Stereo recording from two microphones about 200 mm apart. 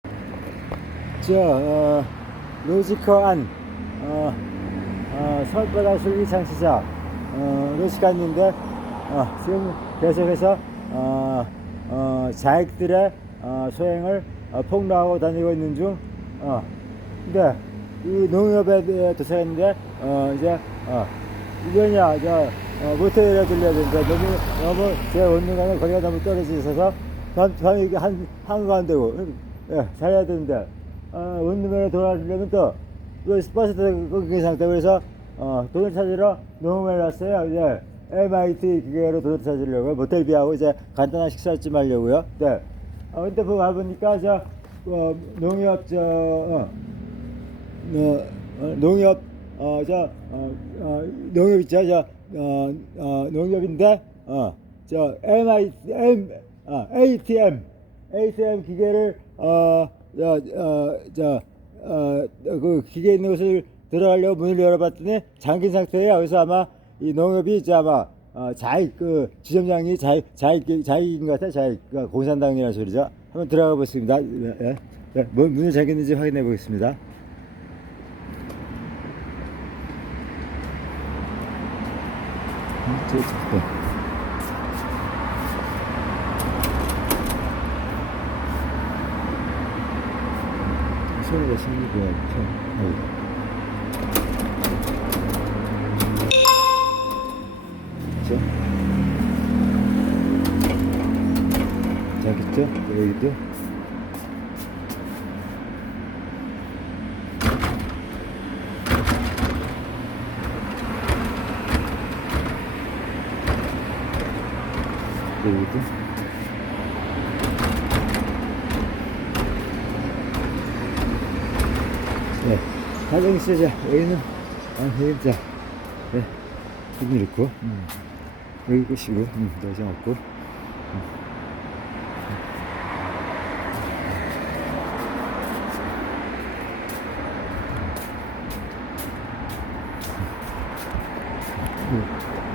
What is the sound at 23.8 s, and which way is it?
Speech, 15° right (ahead or behind).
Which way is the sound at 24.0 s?
Centre (ahead or behind).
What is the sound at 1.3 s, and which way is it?
Speech, 30° right (ahead or behind).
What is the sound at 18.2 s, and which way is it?
Speech, 15° right (ahead or behind).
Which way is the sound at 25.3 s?
15° right (ahead or behind).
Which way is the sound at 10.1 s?
15° right (ahead or behind).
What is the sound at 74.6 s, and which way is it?
Speech, 45° right (ahead or behind).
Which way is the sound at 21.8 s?
10° right (ahead or behind).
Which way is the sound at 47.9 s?
40° right (ahead or behind).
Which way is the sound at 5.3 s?
10° right (ahead or behind).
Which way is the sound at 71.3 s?
20° right (ahead or behind).